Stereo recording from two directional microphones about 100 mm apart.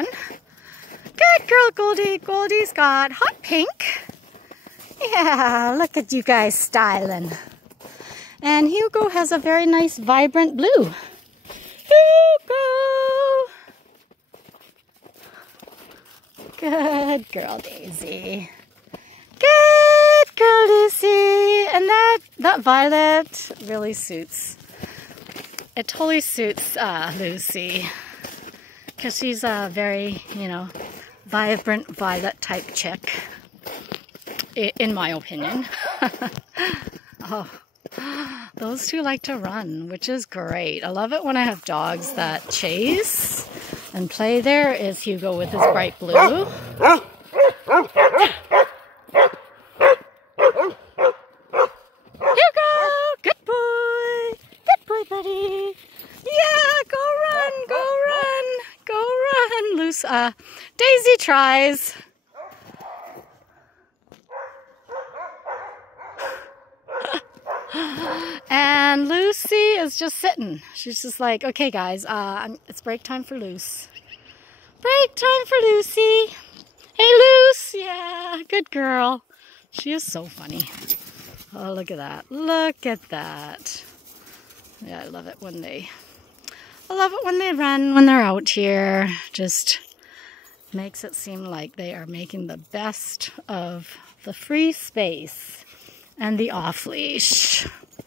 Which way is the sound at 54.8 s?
50° right (ahead or behind).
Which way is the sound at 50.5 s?
35° right (ahead or behind).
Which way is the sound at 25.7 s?
40° right (ahead or behind).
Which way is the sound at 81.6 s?
15° right (ahead or behind).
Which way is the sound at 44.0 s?
5° right (ahead or behind).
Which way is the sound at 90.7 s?
Centre (ahead or behind).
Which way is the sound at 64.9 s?
40° right (ahead or behind).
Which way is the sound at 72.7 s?
30° right (ahead or behind).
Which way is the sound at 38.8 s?
10° right (ahead or behind).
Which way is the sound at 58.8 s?
10° right (ahead or behind).